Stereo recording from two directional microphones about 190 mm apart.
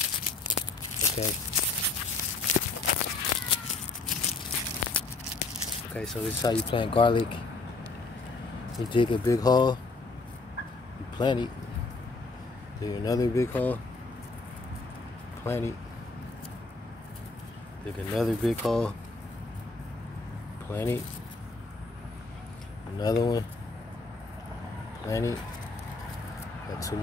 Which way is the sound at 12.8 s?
20° left (ahead or behind).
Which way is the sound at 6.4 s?
25° left (ahead or behind).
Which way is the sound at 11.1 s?
25° left (ahead or behind).